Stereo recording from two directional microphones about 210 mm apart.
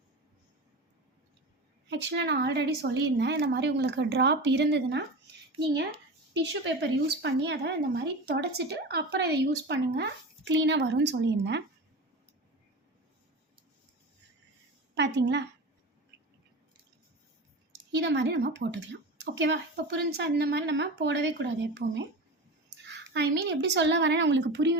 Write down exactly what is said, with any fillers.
ஆக்சுவலாக நான் ஆல்ரெடி சொல்லியிருந்தேன், இந்த மாதிரி உங்களுக்கு ட்ராப் இருந்ததுன்னா நீங்கள் டிஷ்யூ பேப்பர் யூஸ் பண்ணி அதை இந்த மாதிரி தொடச்சிட்டு அப்புறம் இதை யூஸ் பண்ணுங்கள், க்ளீனாக வரும்னு சொல்லியிருந்தேன். பார்த்தீங்களா, இதை மாதிரி நம்ம போட்டுக்கலாம். ஓகேவா, இப்போ புரிஞ்சா? இந்த மாதிரி நம்ம போடவே கூடாது எப்போவுமே. ஐ மீன் எப்படி சொல்ல வரேன்னு உங்களுக்கு புரியும்.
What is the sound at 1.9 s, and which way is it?
Speech, 55° right (ahead or behind).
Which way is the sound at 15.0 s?
55° right (ahead or behind).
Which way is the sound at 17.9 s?
55° right (ahead or behind).